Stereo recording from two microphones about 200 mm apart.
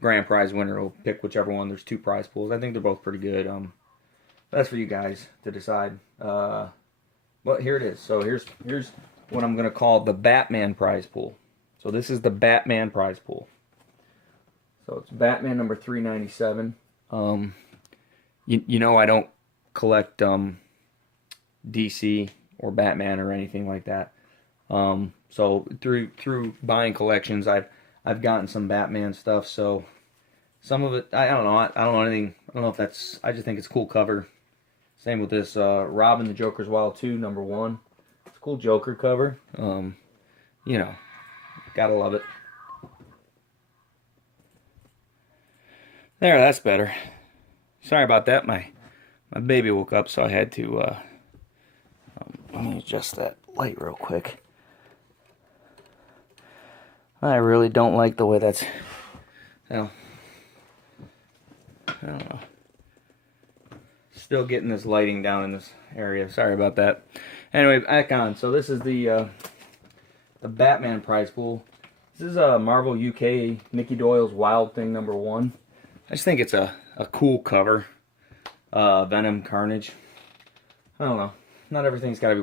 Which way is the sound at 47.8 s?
40° left (ahead or behind).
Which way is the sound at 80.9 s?
45° left (ahead or behind).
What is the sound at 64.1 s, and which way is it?
Speech, 55° left (ahead or behind).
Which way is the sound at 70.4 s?
55° left (ahead or behind).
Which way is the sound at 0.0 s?
55° left (ahead or behind).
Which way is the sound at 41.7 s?
55° left (ahead or behind).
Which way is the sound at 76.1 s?
50° left (ahead or behind).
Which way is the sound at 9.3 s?
45° left (ahead or behind).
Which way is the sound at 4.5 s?
55° left (ahead or behind).